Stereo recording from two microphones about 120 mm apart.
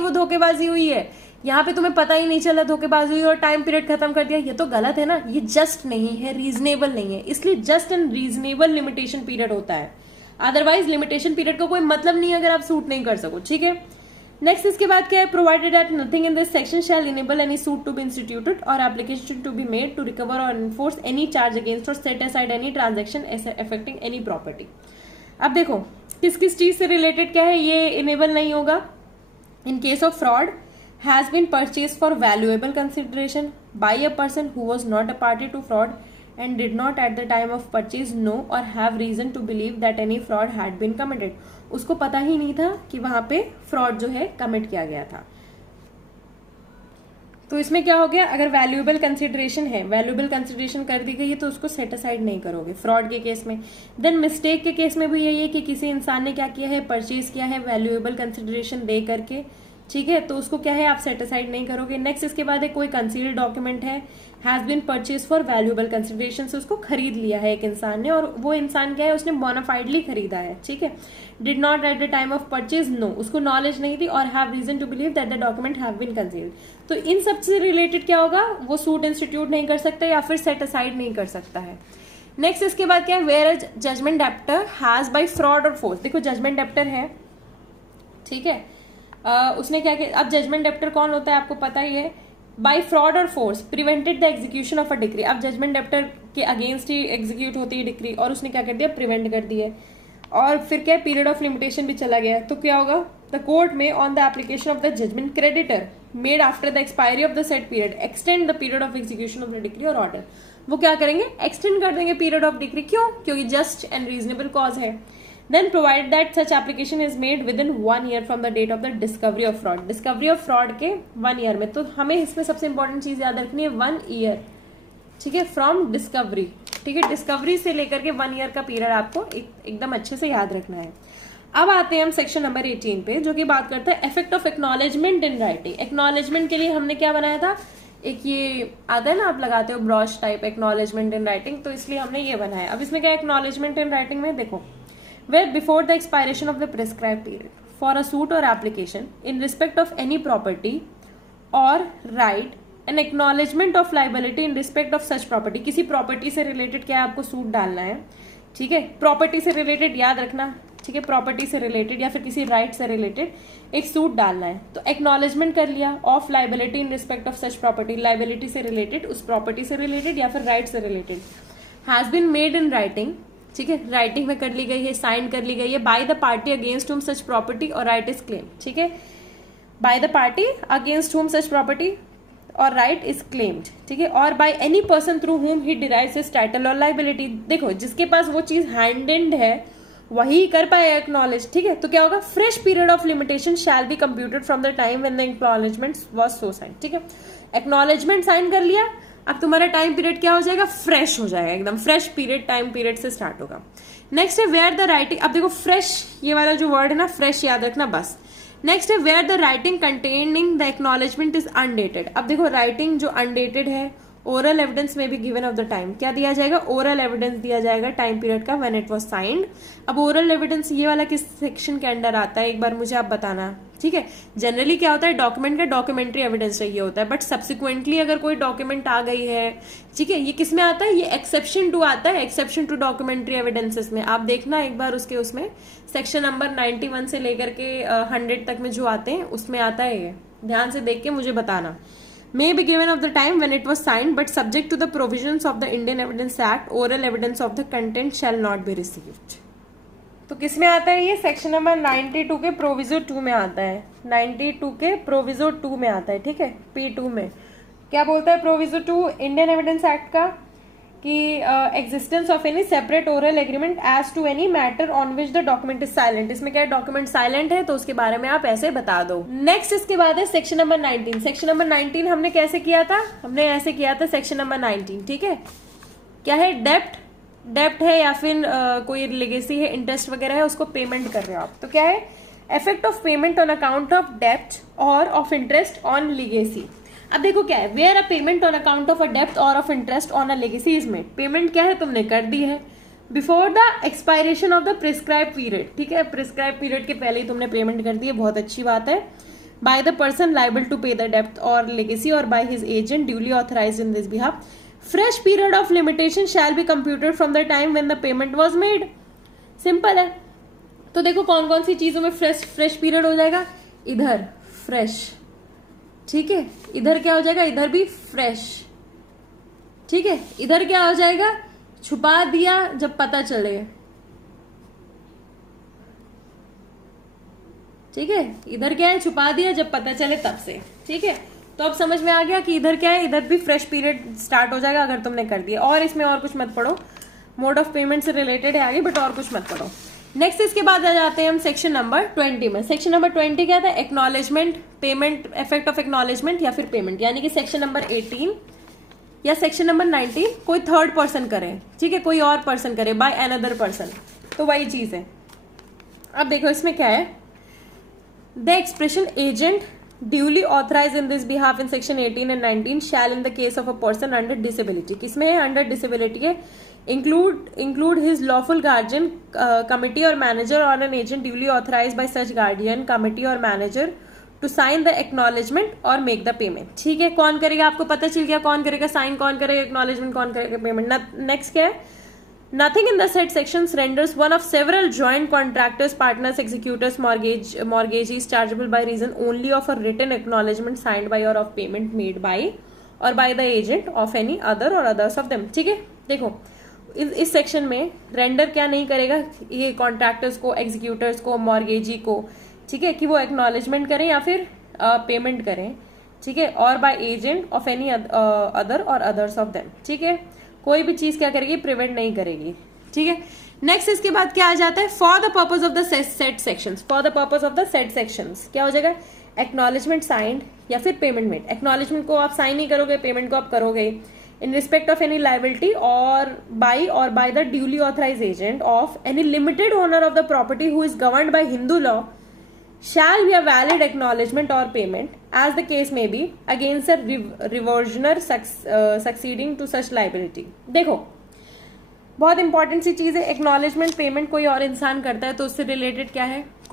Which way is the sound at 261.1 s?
35° left (ahead or behind).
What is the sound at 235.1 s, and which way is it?
A woman's voice, 25° right (ahead or behind).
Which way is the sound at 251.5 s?
25° left (ahead or behind).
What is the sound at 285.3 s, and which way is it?
A woman's voice, 40° right (ahead or behind).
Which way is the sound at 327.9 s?
35° right (ahead or behind).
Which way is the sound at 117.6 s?
45° right (ahead or behind).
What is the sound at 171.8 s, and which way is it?
A woman's voice, 30° right (ahead or behind).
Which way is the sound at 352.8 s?
25° right (ahead or behind).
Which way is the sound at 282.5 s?
25° right (ahead or behind).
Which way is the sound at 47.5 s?
25° right (ahead or behind).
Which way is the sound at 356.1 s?
30° right (ahead or behind).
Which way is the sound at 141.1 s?
30° right (ahead or behind).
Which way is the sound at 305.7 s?
30° right (ahead or behind).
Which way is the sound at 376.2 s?
25° right (ahead or behind).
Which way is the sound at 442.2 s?
30° right (ahead or behind).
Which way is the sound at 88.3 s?
40° right (ahead or behind).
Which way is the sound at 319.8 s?
35° right (ahead or behind).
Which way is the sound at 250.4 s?
20° right (ahead or behind).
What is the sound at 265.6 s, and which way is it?
A woman's voice, 25° right (ahead or behind).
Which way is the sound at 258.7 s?
25° left (ahead or behind).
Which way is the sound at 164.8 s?
40° right (ahead or behind).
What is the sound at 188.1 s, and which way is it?
A woman's voice, 35° right (ahead or behind).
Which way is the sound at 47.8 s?
35° right (ahead or behind).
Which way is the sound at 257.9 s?
25° left (ahead or behind).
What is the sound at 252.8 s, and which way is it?
A woman's voice, 10° right (ahead or behind).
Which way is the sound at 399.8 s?
35° right (ahead or behind).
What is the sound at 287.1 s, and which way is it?
A woman's voice, 70° right (ahead or behind).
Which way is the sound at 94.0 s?
40° right (ahead or behind).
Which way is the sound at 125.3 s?
30° right (ahead or behind).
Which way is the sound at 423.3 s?
35° right (ahead or behind).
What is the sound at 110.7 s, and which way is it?
A woman's voice, 30° right (ahead or behind).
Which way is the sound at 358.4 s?
25° right (ahead or behind).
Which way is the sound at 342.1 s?
40° right (ahead or behind).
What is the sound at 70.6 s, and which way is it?
A woman's voice, 40° right (ahead or behind).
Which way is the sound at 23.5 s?
40° right (ahead or behind).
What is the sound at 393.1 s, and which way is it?
A woman's voice, 30° right (ahead or behind).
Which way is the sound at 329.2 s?
40° right (ahead or behind).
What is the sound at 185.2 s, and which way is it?
A woman's voice, 55° right (ahead or behind).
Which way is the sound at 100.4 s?
35° right (ahead or behind).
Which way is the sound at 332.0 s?
25° right (ahead or behind).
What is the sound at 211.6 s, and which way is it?
A woman's voice, 25° right (ahead or behind).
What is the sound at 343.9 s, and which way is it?
A woman's voice, 25° right (ahead or behind).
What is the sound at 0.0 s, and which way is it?
A woman's voice, 25° right (ahead or behind).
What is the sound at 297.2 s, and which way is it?
A woman's voice, 35° right (ahead or behind).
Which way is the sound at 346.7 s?
40° right (ahead or behind).